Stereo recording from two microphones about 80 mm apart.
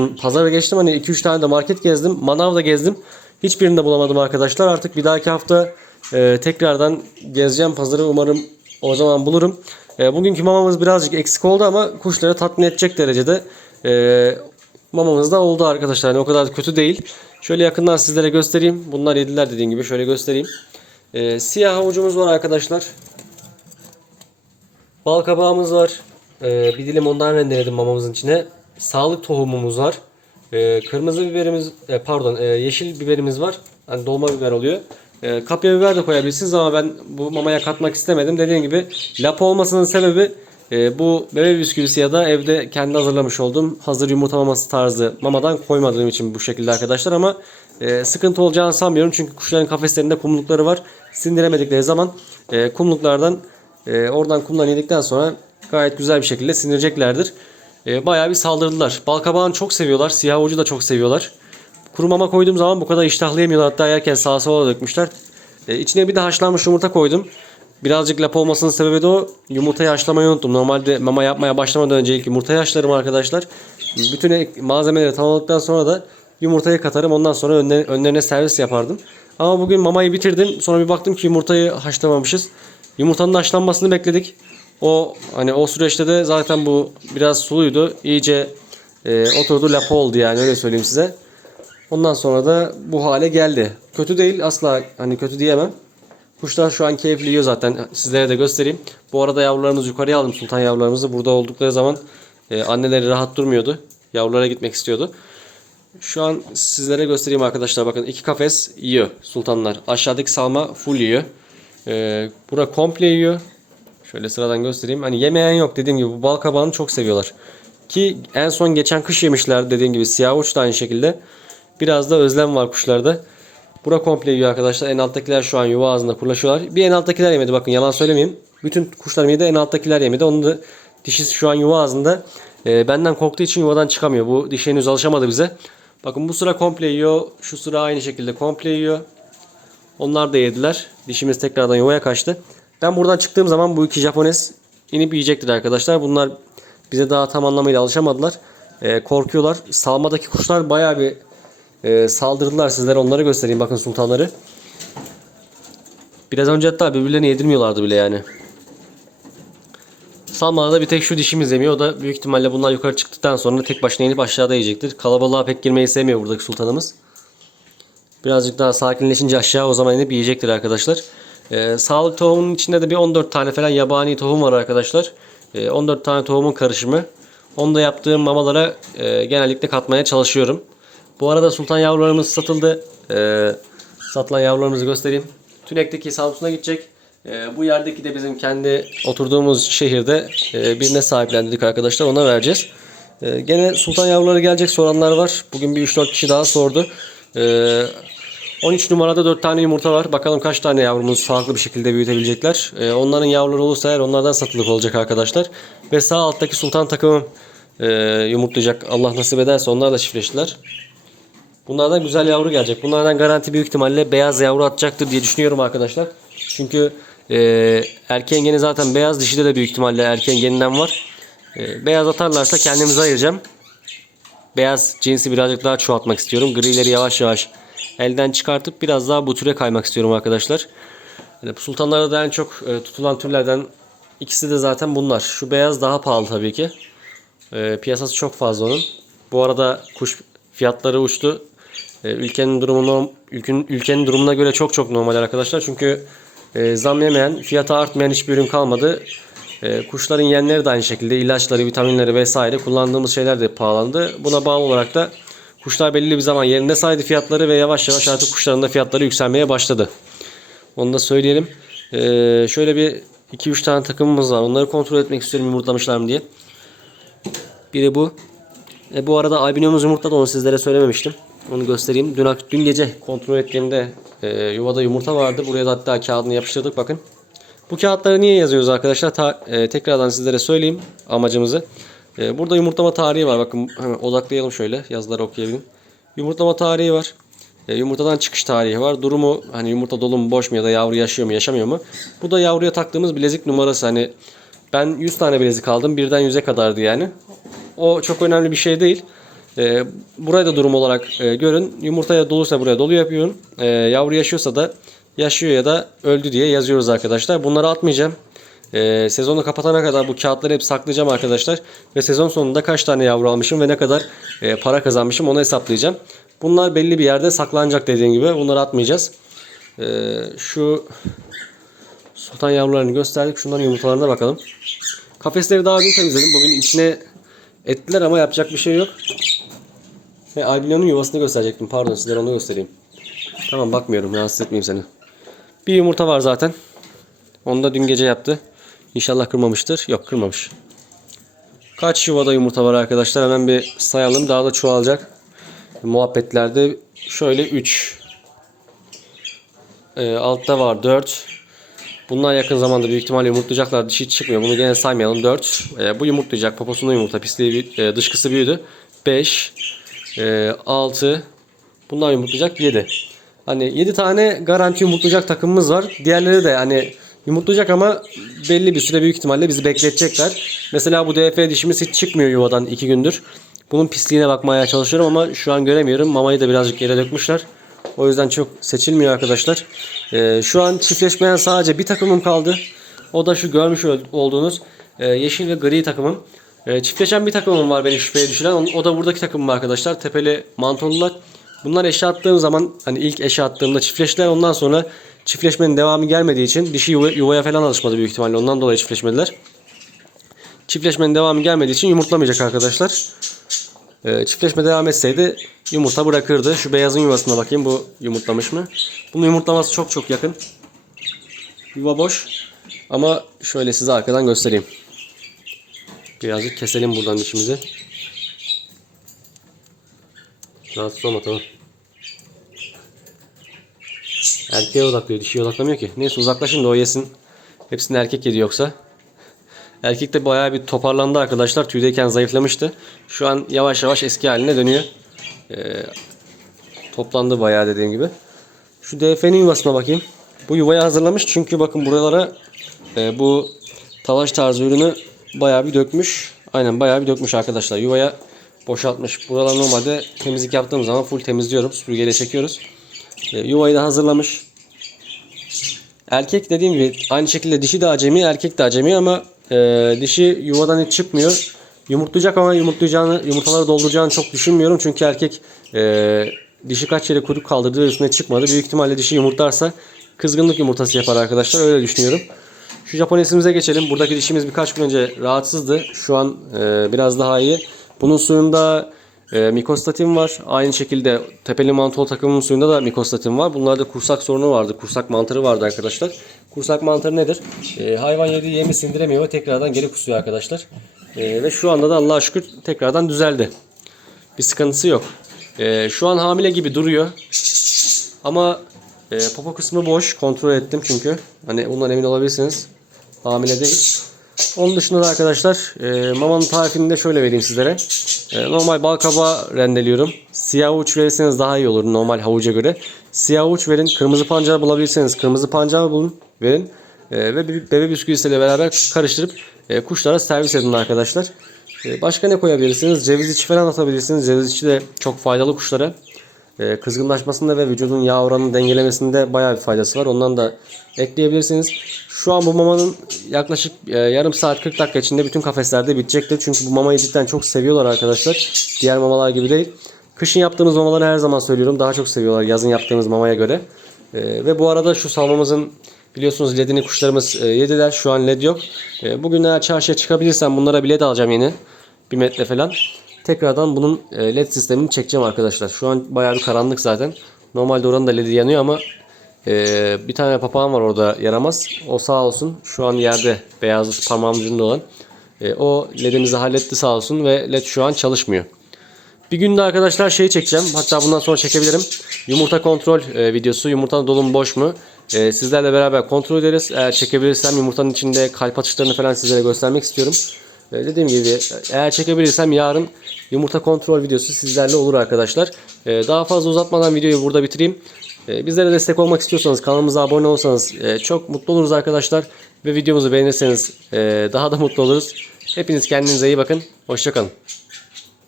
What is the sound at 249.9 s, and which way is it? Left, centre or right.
Speech, right.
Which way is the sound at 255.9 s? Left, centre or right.
Centre.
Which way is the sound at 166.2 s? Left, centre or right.
Right.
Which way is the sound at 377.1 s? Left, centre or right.
Centre.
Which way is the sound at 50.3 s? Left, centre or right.
Right.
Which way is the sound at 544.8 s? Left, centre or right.
Centre.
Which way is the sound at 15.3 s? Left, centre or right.
Right.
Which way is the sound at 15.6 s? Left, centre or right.
Right.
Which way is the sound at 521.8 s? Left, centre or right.
Right.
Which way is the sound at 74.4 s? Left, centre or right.
Right.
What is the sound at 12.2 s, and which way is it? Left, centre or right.
Speech, right.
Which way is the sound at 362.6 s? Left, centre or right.
Right.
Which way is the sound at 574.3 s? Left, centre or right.
Centre.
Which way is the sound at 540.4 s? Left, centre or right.
Right.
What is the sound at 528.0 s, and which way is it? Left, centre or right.
A man's voice, right.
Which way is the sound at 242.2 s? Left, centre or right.
Right.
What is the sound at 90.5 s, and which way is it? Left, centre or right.
Speech, right.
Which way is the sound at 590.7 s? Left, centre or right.
Right.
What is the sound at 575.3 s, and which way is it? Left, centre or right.
Speech, centre.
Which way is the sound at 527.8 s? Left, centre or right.
Right.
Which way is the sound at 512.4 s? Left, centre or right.
Right.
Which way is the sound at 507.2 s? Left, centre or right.
Right.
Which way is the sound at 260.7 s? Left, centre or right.
Centre.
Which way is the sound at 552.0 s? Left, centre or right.
Centre.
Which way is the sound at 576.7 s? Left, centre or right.
Centre.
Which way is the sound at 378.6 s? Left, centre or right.
Right.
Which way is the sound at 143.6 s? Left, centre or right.
Right.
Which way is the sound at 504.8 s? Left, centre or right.
Right.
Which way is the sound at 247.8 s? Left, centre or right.
Centre.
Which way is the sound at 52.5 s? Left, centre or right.
Right.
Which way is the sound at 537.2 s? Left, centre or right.
Right.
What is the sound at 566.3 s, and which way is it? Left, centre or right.
Speech, left.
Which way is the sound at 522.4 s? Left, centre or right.
Right.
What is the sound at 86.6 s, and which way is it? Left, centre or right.
A man's voice, right.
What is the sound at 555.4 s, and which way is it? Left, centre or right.
Speech, right.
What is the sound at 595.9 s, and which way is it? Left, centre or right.
Speech, centre.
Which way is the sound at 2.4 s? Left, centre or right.
Centre.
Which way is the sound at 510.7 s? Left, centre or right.
Right.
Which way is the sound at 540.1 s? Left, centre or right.
Right.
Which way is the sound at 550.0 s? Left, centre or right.
Left.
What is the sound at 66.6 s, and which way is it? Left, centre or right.
Speech, right.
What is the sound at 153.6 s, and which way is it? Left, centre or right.
Speech, right.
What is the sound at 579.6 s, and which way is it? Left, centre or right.
Speech, right.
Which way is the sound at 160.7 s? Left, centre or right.
Centre.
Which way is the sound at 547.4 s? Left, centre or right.
Left.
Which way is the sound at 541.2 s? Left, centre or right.
Right.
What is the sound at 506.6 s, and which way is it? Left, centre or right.
Speech, right.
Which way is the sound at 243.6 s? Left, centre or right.
Centre.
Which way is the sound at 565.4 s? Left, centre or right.
Left.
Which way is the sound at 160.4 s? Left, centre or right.
Centre.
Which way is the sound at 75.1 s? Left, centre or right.
Right.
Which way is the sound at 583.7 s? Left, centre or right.
Right.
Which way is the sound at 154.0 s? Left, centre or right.
Right.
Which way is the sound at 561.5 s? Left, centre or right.
Right.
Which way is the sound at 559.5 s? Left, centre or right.
Left.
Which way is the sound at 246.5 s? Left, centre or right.
Right.